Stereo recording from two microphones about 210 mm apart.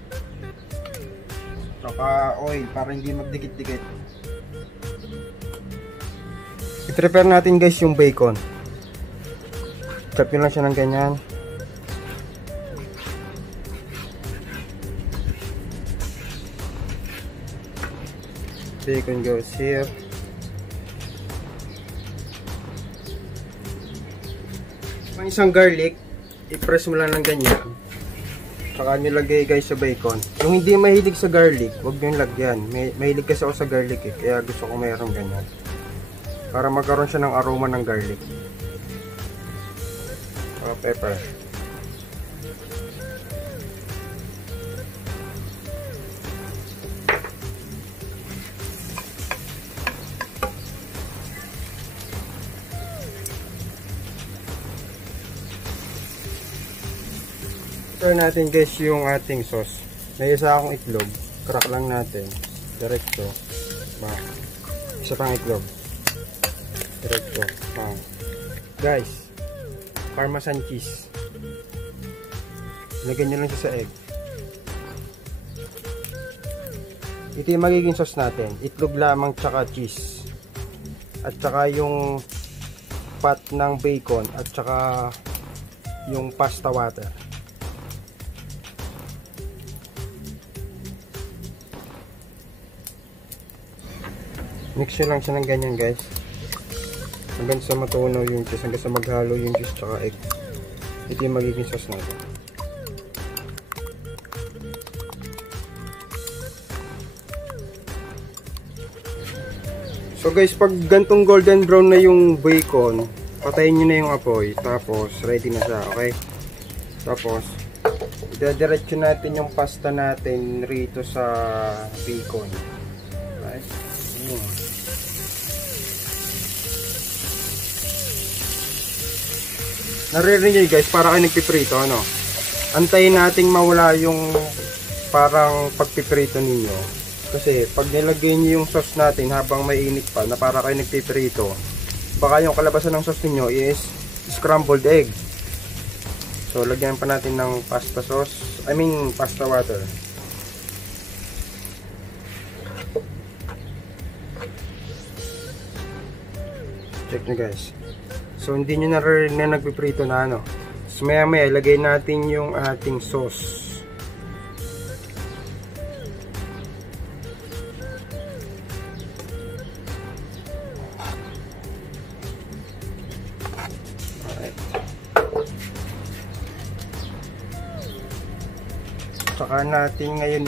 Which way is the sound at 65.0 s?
15° right (ahead or behind).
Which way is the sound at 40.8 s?
30° right (ahead or behind).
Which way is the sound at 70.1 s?
35° right (ahead or behind).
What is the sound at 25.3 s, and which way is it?
Speech, centre (ahead or behind).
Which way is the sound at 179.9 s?
15° right (ahead or behind).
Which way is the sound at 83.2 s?
25° right (ahead or behind).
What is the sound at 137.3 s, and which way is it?
Speech, 25° right (ahead or behind).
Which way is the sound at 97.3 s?
Centre (ahead or behind).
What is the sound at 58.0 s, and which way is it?
Speech, 20° right (ahead or behind).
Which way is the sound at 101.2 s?
25° right (ahead or behind).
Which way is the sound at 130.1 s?
5° left (ahead or behind).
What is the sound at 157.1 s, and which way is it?
Speech, centre (ahead or behind).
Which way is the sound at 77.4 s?
20° right (ahead or behind).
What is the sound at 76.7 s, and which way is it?
Music, centre (ahead or behind).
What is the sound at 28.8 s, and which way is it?
Speech, 20° right (ahead or behind).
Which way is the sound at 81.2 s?
15° right (ahead or behind).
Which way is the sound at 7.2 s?
15° right (ahead or behind).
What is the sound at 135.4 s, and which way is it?
Speech, 5° left (ahead or behind).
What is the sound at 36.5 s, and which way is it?
Speech, 15° right (ahead or behind).